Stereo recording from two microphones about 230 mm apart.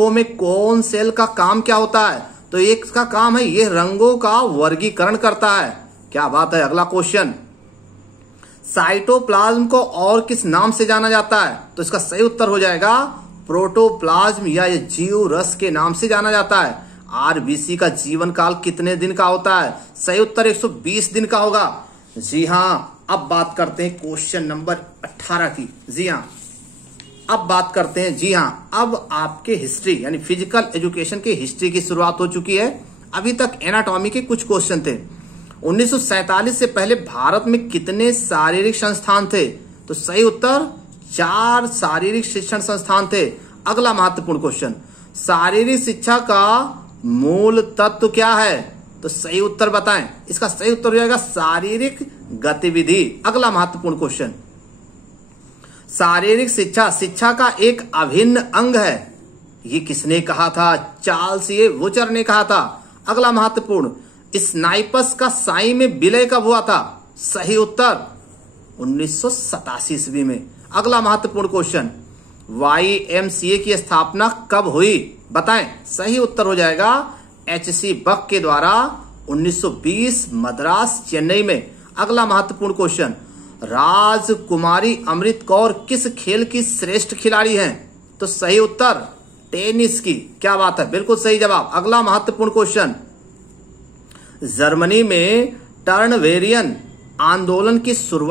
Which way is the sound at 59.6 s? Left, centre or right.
Centre.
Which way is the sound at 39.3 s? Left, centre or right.
Centre.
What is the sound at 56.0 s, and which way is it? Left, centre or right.
Speech, centre.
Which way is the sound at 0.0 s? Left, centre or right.
Centre.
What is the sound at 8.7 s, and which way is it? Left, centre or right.
Speech, centre.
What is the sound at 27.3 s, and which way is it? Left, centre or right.
Speech, centre.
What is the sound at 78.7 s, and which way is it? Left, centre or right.
Speech, centre.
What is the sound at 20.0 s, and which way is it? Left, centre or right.
Speech, centre.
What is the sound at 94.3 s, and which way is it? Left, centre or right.
Speech, centre.